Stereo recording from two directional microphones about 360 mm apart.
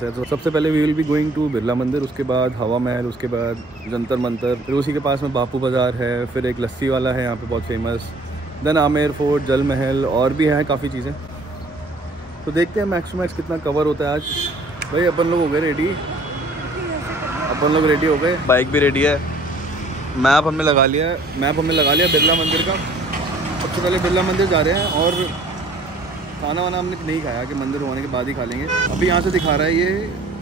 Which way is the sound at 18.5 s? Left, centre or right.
Centre.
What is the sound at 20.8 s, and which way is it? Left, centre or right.
Speech, right.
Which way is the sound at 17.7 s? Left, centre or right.
Centre.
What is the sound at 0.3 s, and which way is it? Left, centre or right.
Speech, centre.